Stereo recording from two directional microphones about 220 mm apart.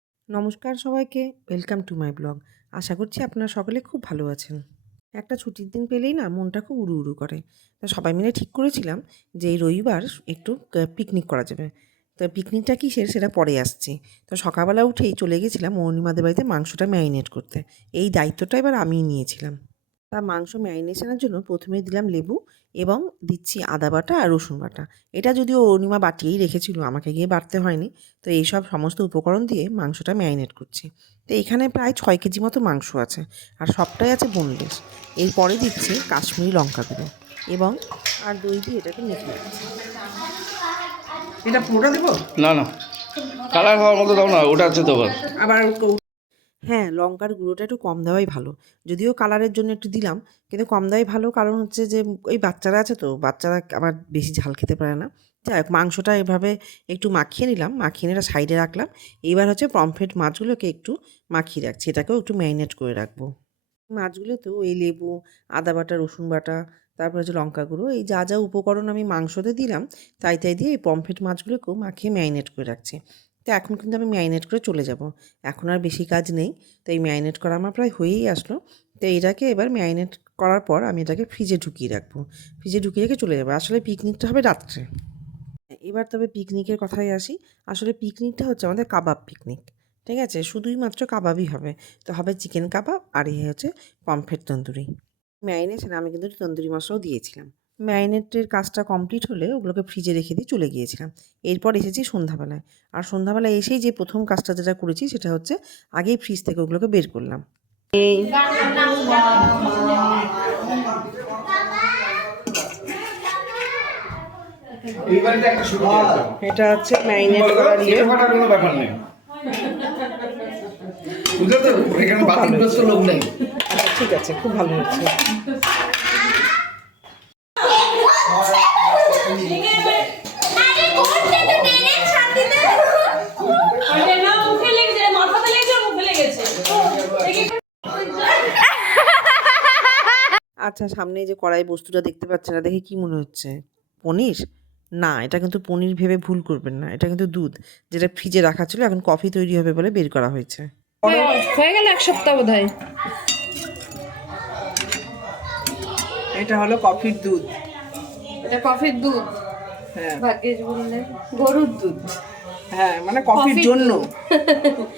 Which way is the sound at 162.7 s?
5° left (ahead or behind).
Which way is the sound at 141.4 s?
45° right (ahead or behind).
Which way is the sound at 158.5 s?
25° right (ahead or behind).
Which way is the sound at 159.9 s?
5° left (ahead or behind).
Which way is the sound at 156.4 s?
5° left (ahead or behind).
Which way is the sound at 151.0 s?
40° left (ahead or behind).